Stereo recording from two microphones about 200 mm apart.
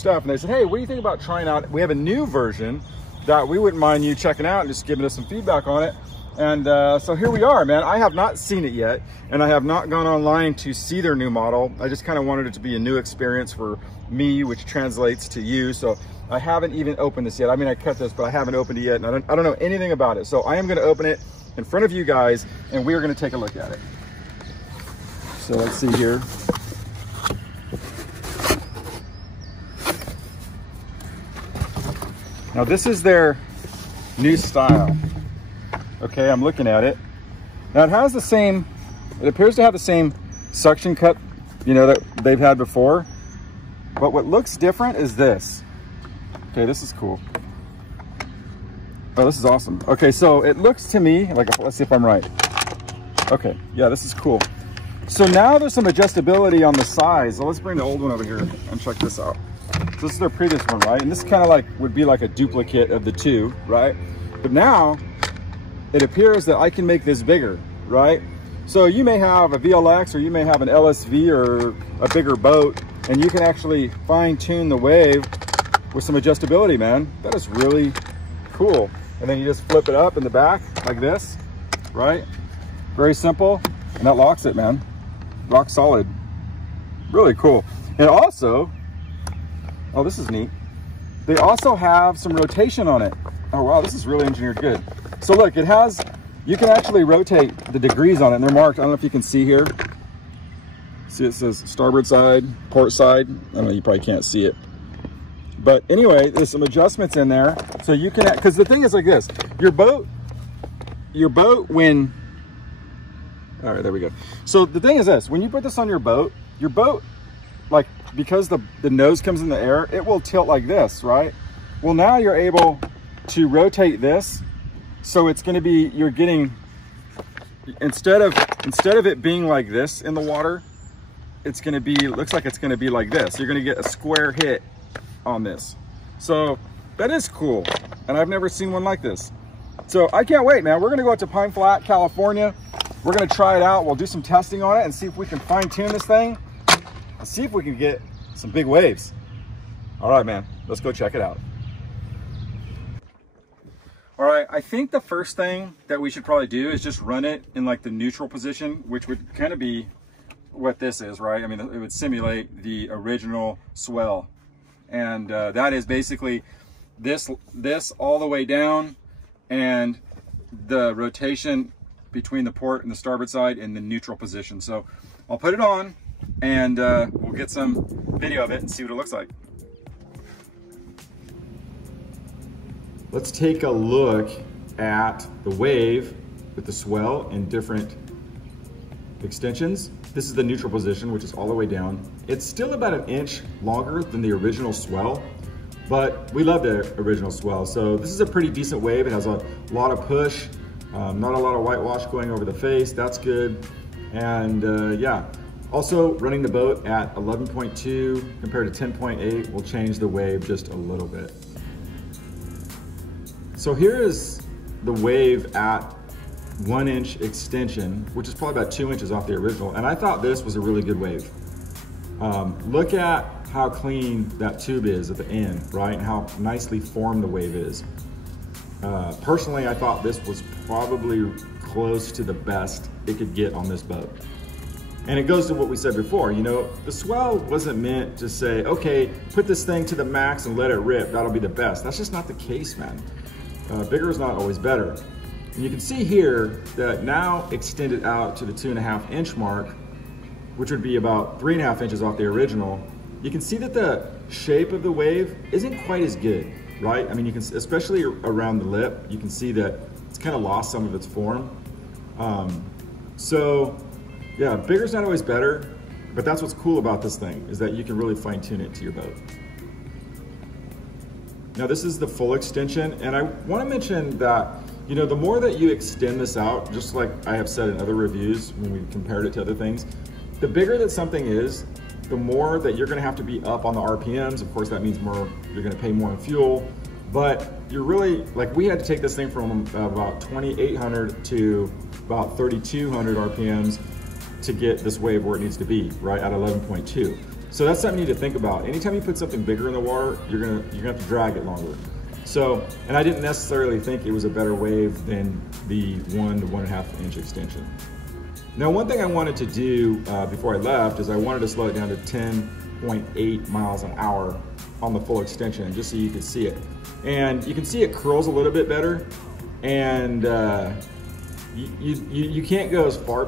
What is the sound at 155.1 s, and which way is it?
Speech, 5° right (ahead or behind).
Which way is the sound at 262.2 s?
Centre (ahead or behind).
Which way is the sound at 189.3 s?
Centre (ahead or behind).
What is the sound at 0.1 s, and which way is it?
Speech, centre (ahead or behind).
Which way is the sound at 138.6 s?
Centre (ahead or behind).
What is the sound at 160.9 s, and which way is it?
Speech, 5° right (ahead or behind).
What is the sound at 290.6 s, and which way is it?
Speech, 5° right (ahead or behind).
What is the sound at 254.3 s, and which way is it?
Speech, centre (ahead or behind).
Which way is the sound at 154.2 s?
10° left (ahead or behind).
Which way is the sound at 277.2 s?
Centre (ahead or behind).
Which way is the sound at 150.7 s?
5° left (ahead or behind).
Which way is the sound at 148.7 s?
15° left (ahead or behind).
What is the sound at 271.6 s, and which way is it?
Speech, centre (ahead or behind).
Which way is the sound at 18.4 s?
15° left (ahead or behind).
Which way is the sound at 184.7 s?
Centre (ahead or behind).